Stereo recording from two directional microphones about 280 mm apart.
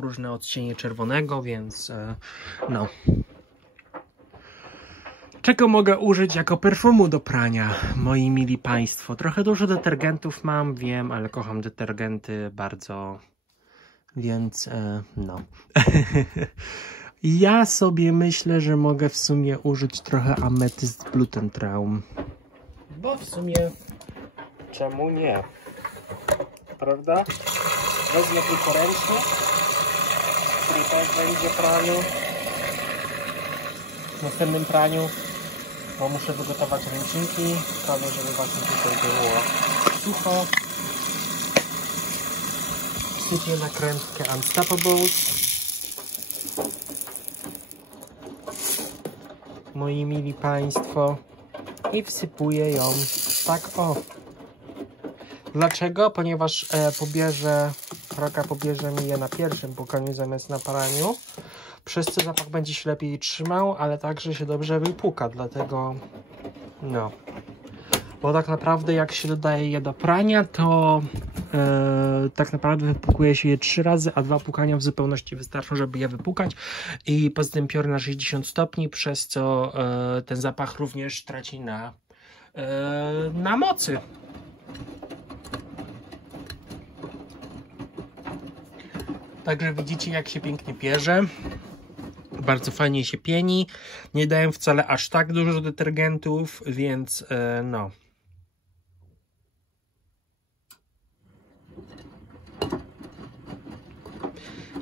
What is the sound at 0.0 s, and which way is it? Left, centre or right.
Speech, centre.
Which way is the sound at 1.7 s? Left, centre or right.
Centre.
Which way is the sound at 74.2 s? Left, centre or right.
Left.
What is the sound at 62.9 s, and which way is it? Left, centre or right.
Speech, centre.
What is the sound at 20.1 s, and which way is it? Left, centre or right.
Speech, left.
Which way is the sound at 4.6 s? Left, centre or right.
Centre.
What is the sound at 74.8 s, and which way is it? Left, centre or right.
Speech, centre.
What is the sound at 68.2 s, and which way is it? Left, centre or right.
Speech, centre.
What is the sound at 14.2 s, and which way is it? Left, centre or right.
Speech, centre.